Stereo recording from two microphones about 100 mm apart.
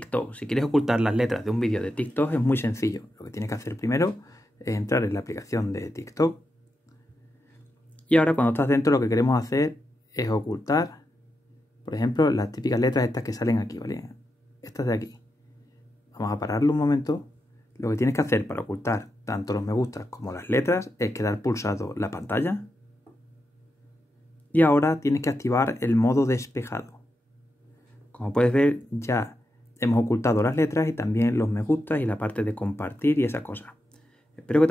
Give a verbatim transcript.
TikTok. Si quieres ocultar las letras de un vídeo de TikTok es muy sencillo. Lo que tienes que hacer primero es entrar en la aplicación de TikTok. Y ahora cuando estás dentro lo que queremos hacer es ocultar, por ejemplo, las típicas letras estas que salen aquí, ¿vale? Estas de aquí. Vamos a pararlo un momento. Lo que tienes que hacer para ocultar tanto los me gustas como las letras es quedar pulsado la pantalla. Y ahora tienes que activar el modo despejado. Como puedes ver, ya hemos ocultado las letras y también los me gustas y la parte de compartir y esas cosas. Espero que te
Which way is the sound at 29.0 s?
30° left (ahead or behind).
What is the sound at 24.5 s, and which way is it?
Speech, 20° left (ahead or behind).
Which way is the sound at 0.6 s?
Centre (ahead or behind).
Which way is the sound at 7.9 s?
10° left (ahead or behind).